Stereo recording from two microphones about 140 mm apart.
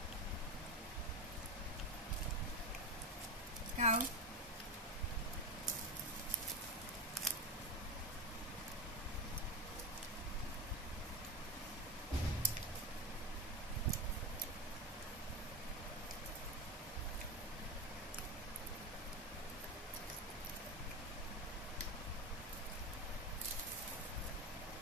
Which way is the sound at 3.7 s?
60° right (ahead or behind).